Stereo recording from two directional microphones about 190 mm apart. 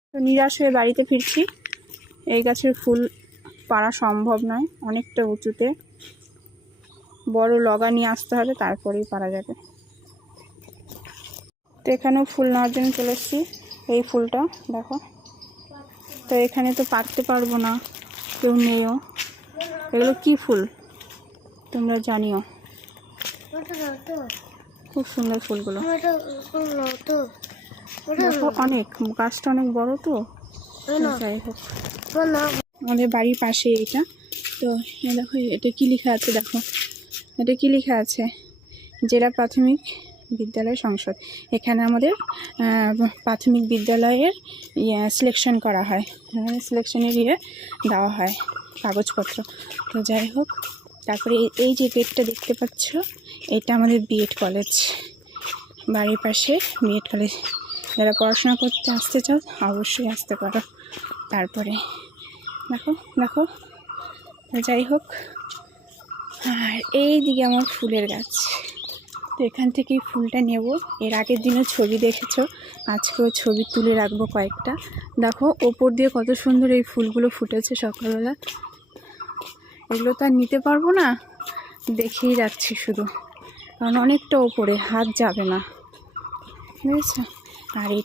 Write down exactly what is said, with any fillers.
তো নিরাশ হয়ে বাড়িতে ফিরছি। এই গাছের ফুল পাড়া সম্ভব নয়, অনেকটা উঁচুতে, বড় লগা নিয়ে আসতে হবে, তারপরেই পারা যাবে। তো এখানেও ফুল নেওয়ার জন্য চলে এসেছি। এই ফুলটা দেখো, তো এখানে তো পারতে পারবো না, কেউ নেইও। এগুলো কি ফুল তোমরা জানিও। খুব সুন্দর ফুলগুলো, অনেক গাছটা অনেক বড়, তো যাই হোক। আমাদের বাড়ির পাশে এইটা, তো দেখো এটা কি লেখা আছে, দেখো এটা কি লেখা আছে, জেলা প্রাথমিক বিদ্যালয় সংসদ। এখানে আমাদের প্রাথমিক বিদ্যালয়ের ইয়ে সিলেকশন করা হয়, সিলেকশনের ইয়ে দেওয়া হয় কাগজপত্র। তো যাই হোক, তারপরে এই যে গেটটা দেখতে পাচ্ছ, এটা আমাদের বিএড কলেজ, বাড়ির পাশে বিএড কলেজ। যারা পড়াশোনা করতে আসতে চাও অবশ্যই আসতে পারো। তারপরে দেখো দেখো যাই হোক, আর এই দিকে আমার ফুলের গাছ, তো এখান থেকেই ফুলটা নেব। এর আগের দিনও ছবি দেখেছো, আজকেও ছবি তুলে রাখবো কয়েকটা। দেখো ওপর দিয়ে কত সুন্দর এই ফুলগুলো ফুটেছে সকালবেলা। এগুলো তো আর নিতে পারবো না, দেখেই রাখছি শুধু, কারণ অনেকটা ওপরে হাত যাবে না, বুঝেছো। আর এই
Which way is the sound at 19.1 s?
35° left (ahead or behind).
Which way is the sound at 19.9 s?
20° right (ahead or behind).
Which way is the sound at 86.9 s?
20° right (ahead or behind).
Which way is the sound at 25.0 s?
25° right (ahead or behind).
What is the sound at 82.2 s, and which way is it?
Speech, 5° right (ahead or behind).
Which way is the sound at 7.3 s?
20° right (ahead or behind).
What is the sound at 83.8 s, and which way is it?
Speech, 25° right (ahead or behind).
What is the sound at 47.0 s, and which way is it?
Speech, 35° right (ahead or behind).